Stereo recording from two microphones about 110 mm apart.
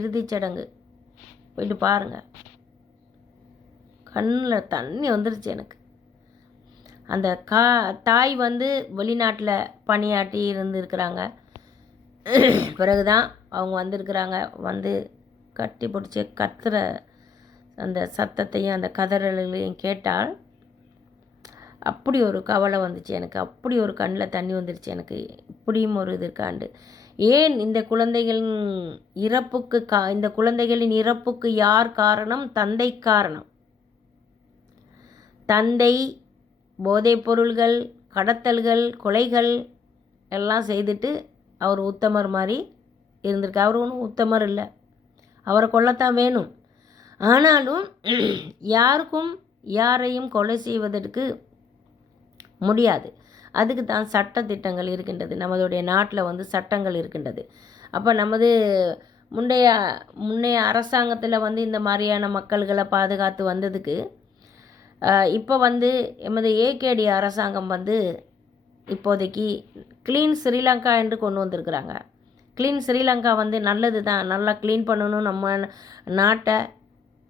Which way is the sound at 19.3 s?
30° right (ahead or behind).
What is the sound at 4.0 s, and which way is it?
A woman's voice, 35° right (ahead or behind).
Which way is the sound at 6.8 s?
30° right (ahead or behind).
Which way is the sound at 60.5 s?
35° right (ahead or behind).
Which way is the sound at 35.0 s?
35° right (ahead or behind).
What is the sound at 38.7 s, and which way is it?
Speech, 30° right (ahead or behind).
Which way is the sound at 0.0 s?
30° right (ahead or behind).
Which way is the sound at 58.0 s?
35° right (ahead or behind).